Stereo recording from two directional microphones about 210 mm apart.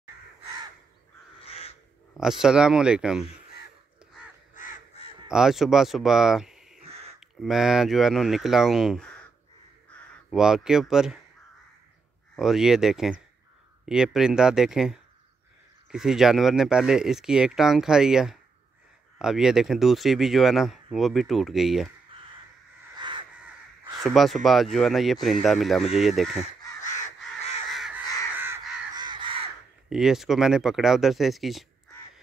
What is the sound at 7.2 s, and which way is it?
Speech, centre (ahead or behind).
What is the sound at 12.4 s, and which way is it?
Speech, centre (ahead or behind).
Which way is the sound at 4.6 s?
30° left (ahead or behind).